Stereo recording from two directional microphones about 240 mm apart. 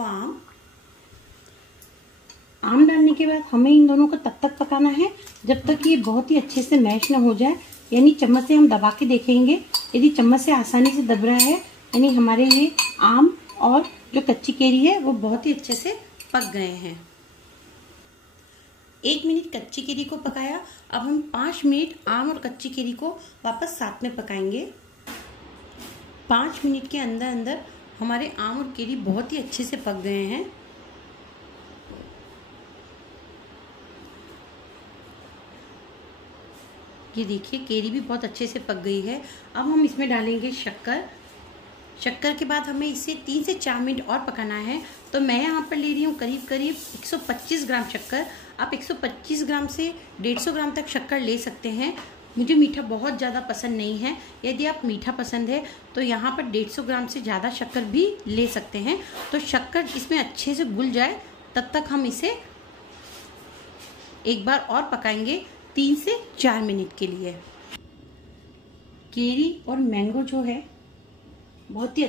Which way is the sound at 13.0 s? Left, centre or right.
Left.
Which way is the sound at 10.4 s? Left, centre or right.
Left.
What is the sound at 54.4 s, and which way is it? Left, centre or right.
A woman's voice, left.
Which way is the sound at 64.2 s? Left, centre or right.
Left.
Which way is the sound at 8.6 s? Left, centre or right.
Left.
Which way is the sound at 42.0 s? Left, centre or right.
Left.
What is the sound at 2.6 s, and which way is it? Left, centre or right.
Speech, left.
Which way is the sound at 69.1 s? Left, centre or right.
Left.